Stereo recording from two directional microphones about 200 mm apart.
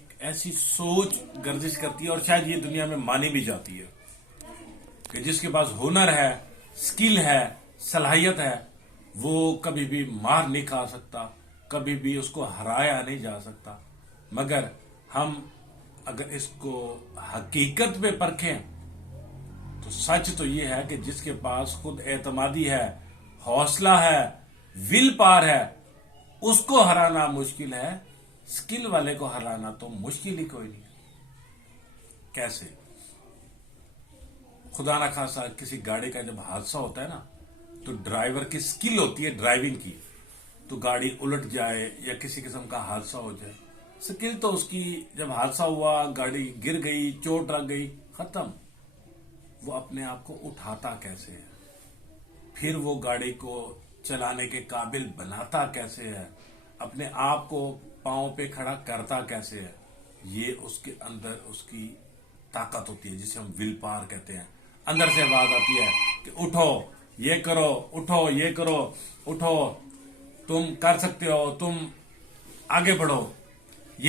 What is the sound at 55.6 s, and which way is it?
Speech, 15° left (ahead or behind).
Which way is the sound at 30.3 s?
15° left (ahead or behind).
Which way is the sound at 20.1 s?
20° left (ahead or behind).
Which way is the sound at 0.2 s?
10° left (ahead or behind).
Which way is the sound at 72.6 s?
10° left (ahead or behind).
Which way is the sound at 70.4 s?
15° left (ahead or behind).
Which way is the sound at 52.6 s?
15° left (ahead or behind).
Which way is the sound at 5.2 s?
15° left (ahead or behind).